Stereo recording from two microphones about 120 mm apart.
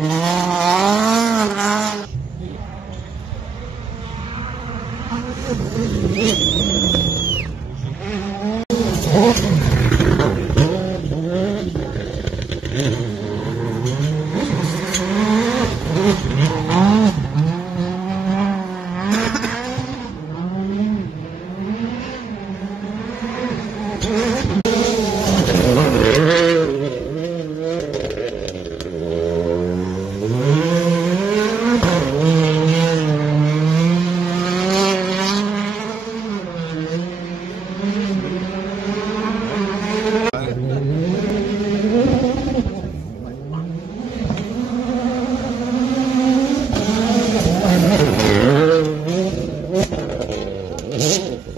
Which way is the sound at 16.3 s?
15° right (ahead or behind).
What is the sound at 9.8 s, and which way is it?
Roaring cats, 10° left (ahead or behind).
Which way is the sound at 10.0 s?
Centre (ahead or behind).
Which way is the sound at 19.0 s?
5° right (ahead or behind).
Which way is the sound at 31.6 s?
10° right (ahead or behind).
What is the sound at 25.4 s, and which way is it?
Vehicle, 15° left (ahead or behind).